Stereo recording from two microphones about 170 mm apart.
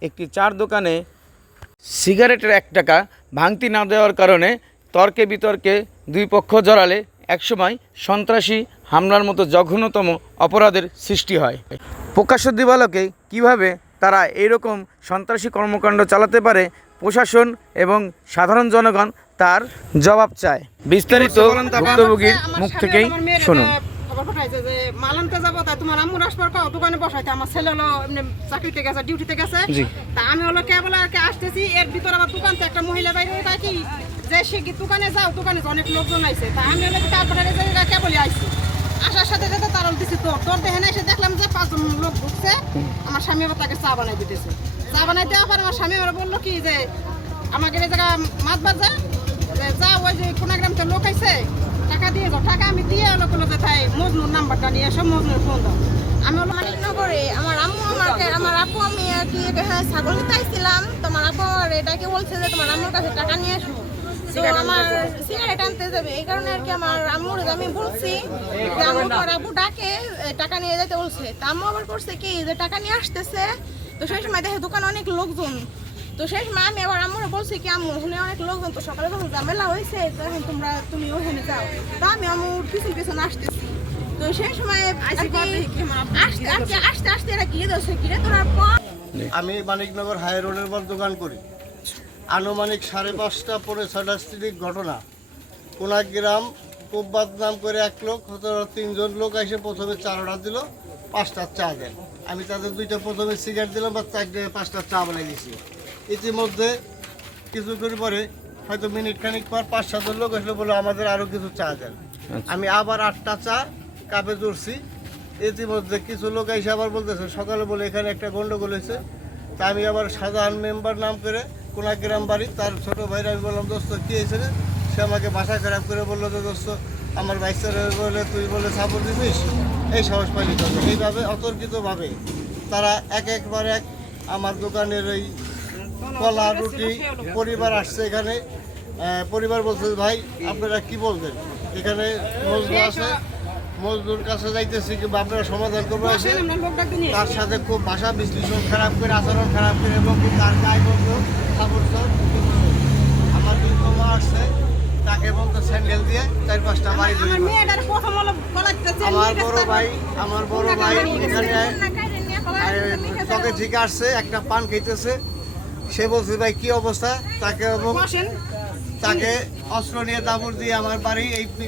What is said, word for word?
একটি চার দোকানে সিগারেটের এক টাকা ভাঙতি না দেওয়ার কারণে তর্কে বিতর্কে দুই পক্ষ জড়ালে একসময় সন্ত্রাসী হামলার মতো জঘন্যতম অপরাধের সৃষ্টি হয়। প্রকাশ্য দিবালোকে কীভাবে তারা এইরকম সন্ত্রাসী কর্মকাণ্ড চালাতে পারে, প্রশাসন এবং সাধারণ জনগণ তার জবাব চায়। বিস্তারিত ভুক্তভোগীর মুখ থেকেই শুনুন। খবর পাঠাইছে যে মাল আনতে যাবো, তাই তোমার আম্মুর আসবার দোকানে বসাইতে, আমার ছেলে হলো এমনি চাকরিতে গেছে, ডিউটিতে গেছে, তা আমি হলো কেবল আর আসতেছি, এর ভিতরে আমার দোকান থেকে একটা মহিলা বাইরে হয়ে কি যে সে দোকানে যাও, দোকানে অনেক লোকজন আইছে, তা আমি হলো তারপরে কেবলই আইছি, আসার সাথে সাথে তারা দিচ্ছি তোর তোর দেখে না, এসে দেখলাম যে পাঁচজন লোক ঢুকছে, আমার স্বামী আবার তাকে চা বানাই দিতেছে, চা বানাই দেওয়ার পর আমার স্বামী আবার বললো কি যে আমাকে এই জায়গা মাছ বাজা যা, ওই যে কোন গ্রামতে লোক আইছে টাকা দিয়ে যাও, টাকা আমি দিয়ে হলো বলো যে তাই মজনুর নাম্বারটা নিয়ে এসো, মজনুর ফোন দাও। আমি হলো মানিকনগরে আমার আম্মু আমাকে আমার আপু আমি আর কি হ্যাঁ ছাগল নিতে আসছিলাম, তোমার আপু আমার এটাকে বলছে যে তোমার আম্মুর কাছে টাকা নিয়ে আসো, তো আমার সিগারেট আনতে যাবে, এই কারণে আর কি আমার আম্মুর আমি বলছি যে আম্মু তোমার আপু ডাকে টাকা নিয়ে যেতে বলছে, তা আম্মু আবার করছে কি যে টাকা নিয়ে আসতেছে, তো সেই সময় দেখে দোকানে অনেক লোকজন, তো সেই সময় আমি আবার আম্মুরে বলছি কি আম্মু হলে অনেক লোকজন, তো সকালে যখন ঝামেলা হয়েছে এখন তোমরা তুমি ওখানে যাও, তো আমি আম্মুর পিছন পিছন আসতেছি, তো সেই সময় আসতে আসতে আসতে এরা গিয়ে ধরছে, গিয়ে ধরার পর আমি মানিকনগর হাই রোডের পর দোকান করি, আনুমানিক সাড়ে পাঁচটা পরে ছয়টা স্ত্রীর ঘটনা, কোন গ্রাম খুব বদনাম করে এক লোক তিনজন লোক এসে প্রথমে চারটা দিল, পাঁচটা চা দেয়, আমি তাদের দুইটা প্রথমে সিগারেট দিলাম বা চারটে পাঁচটা চা বানিয়ে দিয়েছি, ইতিমধ্যে কিছুক্ষণ পরে হয়তো মিনিট খানিক পর পাঁচ সাতজন লোক এসে বলে আমাদের আরও কিছু চা দেন, আমি আবার আটটা চা কাপে তুলছি, ইতিমধ্যে কিছু লোক এসে আবার বলতেছে সকালে বলে এখানে একটা গন্ডগোল হয়েছে, তা আমি আবার সাধারণ মেম্বার নাম করে কোনা গ্রাম বাড়ি তার ছোটো ভাইরা আমি বললাম দোস্ত কী হয়েছে, সে আমাকে ভাষা খারাপ করে বললো যে দোস্ত আমার বাইসের বলে তুই বলে সাপোর্ট দিছিস, এই সাহস পাইনি করবে, এইভাবে অতর্কিতভাবে তারা এক একবার এক আমার দোকানের ওই কলা রুটি পরিবার আসছে, এখানে পরিবার বলছে ভাই আপনারা কি বলবেন, এখানে মজদুর আছে, মজদুর কাছে যাইতেছি কিংবা আপনারা সমাধান করবো এসে, তার সাথে খুব ভাষা বিশ্লেষণ খারাপ করে আচরণ খারাপ করে এবং তার গায়ে বলতো আমার দুই কমা আসছে তাকে বলতো স্যান্ডেল দিয়ে চার পাঁচটা বাড়ি ধরে, আমার বড় ভাই আমার বড় ভাই এখানে চকে ঠিক আসছে একটা পান খেতেছে, সে বলছে ভাই কি অবস্থা, তাকে এবং তাকে অস্ত্র নিয়ে দাবুর দিয়ে আমার বাড়ি এই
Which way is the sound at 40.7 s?
45° left (ahead or behind).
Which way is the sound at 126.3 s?
20° left (ahead or behind).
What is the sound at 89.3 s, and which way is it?
A man's voice, 20° left (ahead or behind).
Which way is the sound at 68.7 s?
10° left (ahead or behind).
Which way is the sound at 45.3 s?
50° left (ahead or behind).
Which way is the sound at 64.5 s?
10° left (ahead or behind).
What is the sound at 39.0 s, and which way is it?
Speech, centre (ahead or behind).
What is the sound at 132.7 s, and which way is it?
Speech, centre (ahead or behind).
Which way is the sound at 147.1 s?
15° right (ahead or behind).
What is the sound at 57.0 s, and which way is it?
Speech, 5° left (ahead or behind).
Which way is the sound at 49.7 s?
45° left (ahead or behind).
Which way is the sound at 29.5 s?
25° left (ahead or behind).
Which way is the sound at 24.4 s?
35° left (ahead or behind).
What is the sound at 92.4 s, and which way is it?
A man's voice, 20° left (ahead or behind).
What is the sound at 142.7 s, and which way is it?
Speech, 25° left (ahead or behind).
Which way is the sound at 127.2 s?
Centre (ahead or behind).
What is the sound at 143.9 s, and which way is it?
Speech, centre (ahead or behind).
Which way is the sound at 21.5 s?
5° left (ahead or behind).